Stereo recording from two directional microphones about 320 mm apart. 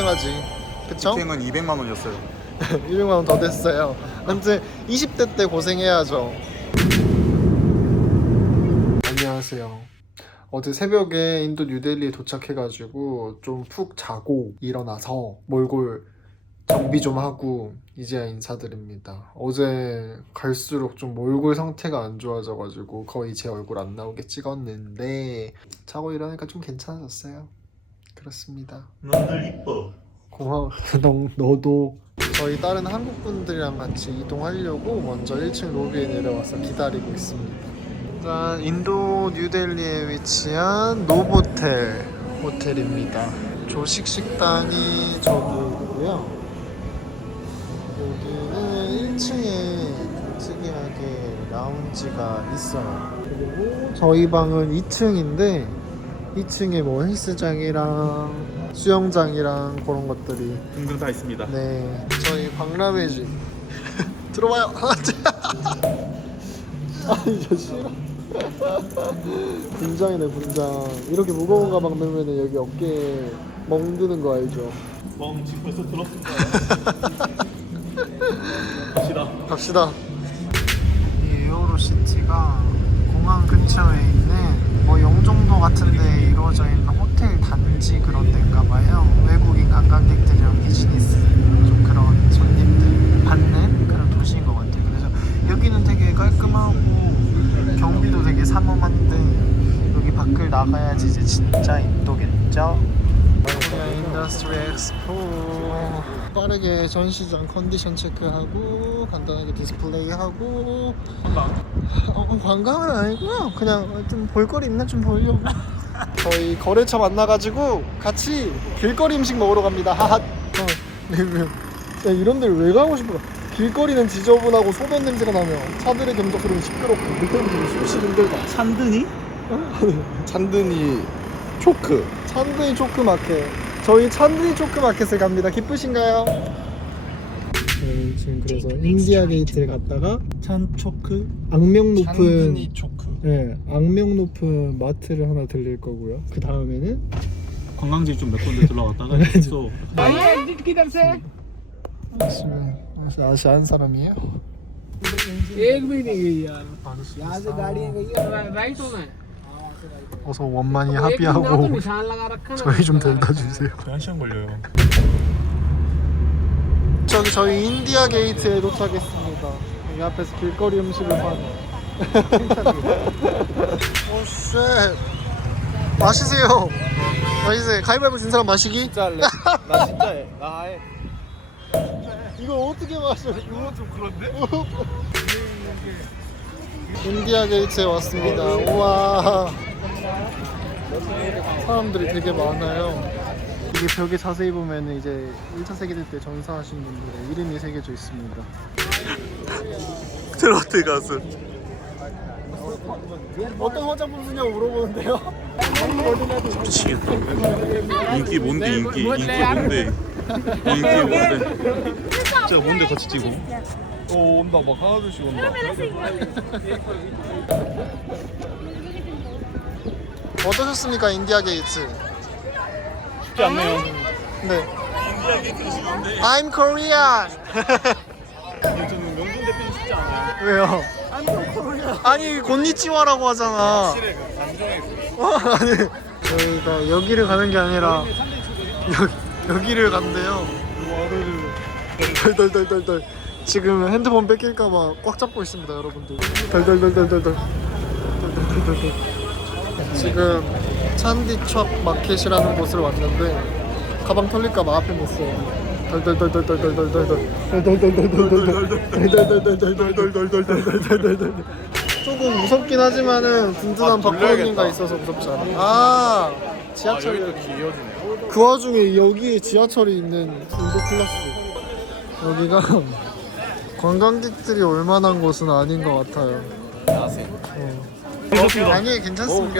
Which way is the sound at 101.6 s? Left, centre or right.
Centre.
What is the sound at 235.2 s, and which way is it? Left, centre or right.
Speech, centre.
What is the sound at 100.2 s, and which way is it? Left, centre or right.
Vehicle, centre.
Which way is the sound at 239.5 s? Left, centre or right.
Centre.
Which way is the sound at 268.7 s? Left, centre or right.
Right.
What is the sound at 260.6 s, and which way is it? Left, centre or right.
Speech, centre.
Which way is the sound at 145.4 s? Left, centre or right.
Centre.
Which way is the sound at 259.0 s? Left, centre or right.
Centre.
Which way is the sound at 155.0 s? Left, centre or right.
Centre.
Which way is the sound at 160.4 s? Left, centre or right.
Centre.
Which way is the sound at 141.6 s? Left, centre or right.
Centre.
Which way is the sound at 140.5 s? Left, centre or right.
Centre.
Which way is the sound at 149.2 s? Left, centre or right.
Centre.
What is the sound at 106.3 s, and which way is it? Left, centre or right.
Speech, centre.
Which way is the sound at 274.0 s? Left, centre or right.
Centre.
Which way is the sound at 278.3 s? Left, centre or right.
Centre.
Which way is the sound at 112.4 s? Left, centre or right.
Centre.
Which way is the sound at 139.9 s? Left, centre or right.
Centre.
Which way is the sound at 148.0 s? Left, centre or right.
Centre.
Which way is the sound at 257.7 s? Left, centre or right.
Centre.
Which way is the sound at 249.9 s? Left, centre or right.
Centre.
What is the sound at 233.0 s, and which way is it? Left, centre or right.
Speech, centre.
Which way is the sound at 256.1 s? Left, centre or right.
Centre.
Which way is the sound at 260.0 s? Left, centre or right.
Centre.